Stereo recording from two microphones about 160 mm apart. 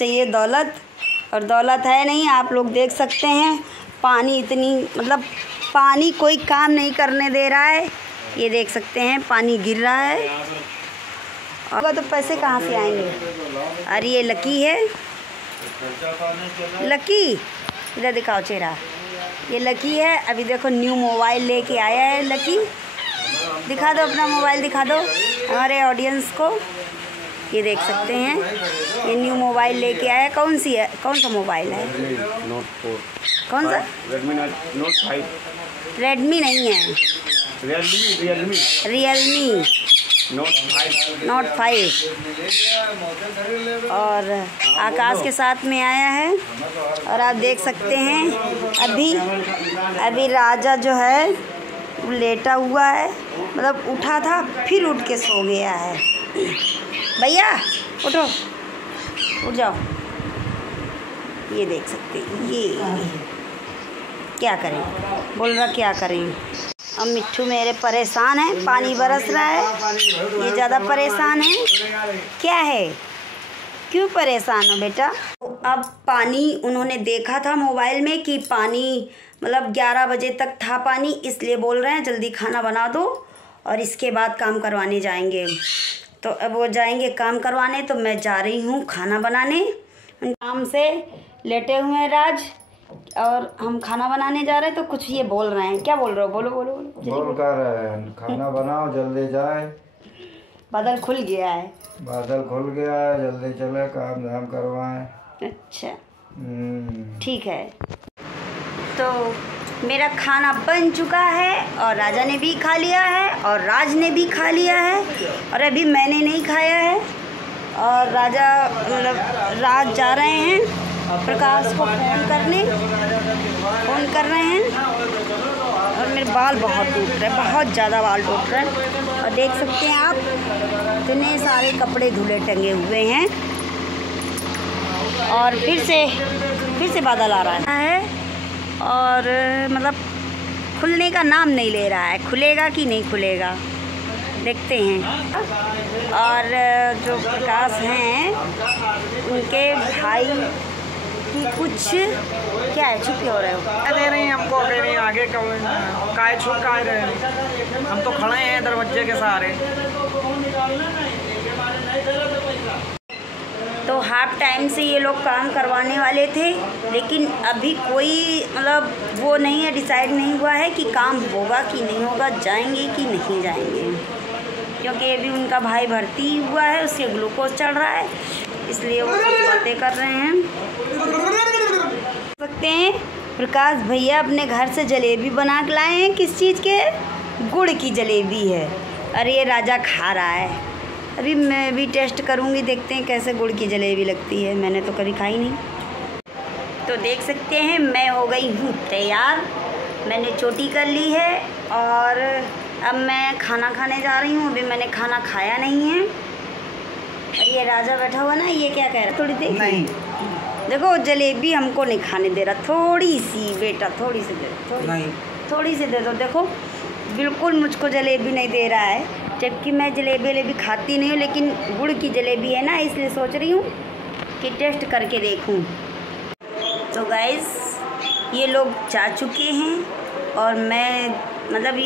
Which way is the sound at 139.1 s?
Centre (ahead or behind).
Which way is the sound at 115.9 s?
15° right (ahead or behind).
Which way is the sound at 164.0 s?
10° right (ahead or behind).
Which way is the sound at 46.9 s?
25° right (ahead or behind).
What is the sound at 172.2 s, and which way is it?
A woman's voice, 10° right (ahead or behind).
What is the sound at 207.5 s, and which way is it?
A woman's voice, 20° left (ahead or behind).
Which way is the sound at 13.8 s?
5° right (ahead or behind).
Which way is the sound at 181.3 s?
85° right.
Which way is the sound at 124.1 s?
5° left (ahead or behind).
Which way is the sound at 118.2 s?
5° right (ahead or behind).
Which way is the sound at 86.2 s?
15° right (ahead or behind).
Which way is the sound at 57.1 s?
20° right (ahead or behind).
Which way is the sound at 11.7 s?
10° right (ahead or behind).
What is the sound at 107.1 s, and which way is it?
A woman's voice, 10° right (ahead or behind).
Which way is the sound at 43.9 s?
5° right (ahead or behind).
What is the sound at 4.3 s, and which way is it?
A woman's voice, 10° left (ahead or behind).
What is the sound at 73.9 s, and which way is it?
A woman's voice, centre (ahead or behind).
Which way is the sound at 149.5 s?
15° right (ahead or behind).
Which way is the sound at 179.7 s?
15° right (ahead or behind).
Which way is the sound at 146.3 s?
10° right (ahead or behind).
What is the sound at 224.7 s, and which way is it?
A woman's voice, 20° right (ahead or behind).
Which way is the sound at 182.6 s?
5° right (ahead or behind).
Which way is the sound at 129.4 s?
20° left (ahead or behind).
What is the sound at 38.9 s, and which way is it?
Speech, 5° right (ahead or behind).